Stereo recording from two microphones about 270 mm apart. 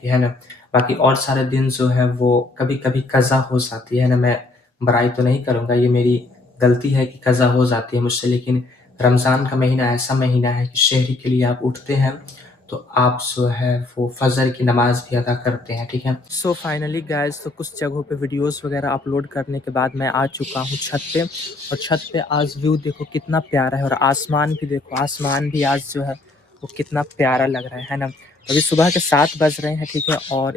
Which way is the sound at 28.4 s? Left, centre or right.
Centre.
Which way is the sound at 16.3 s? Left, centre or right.
Centre.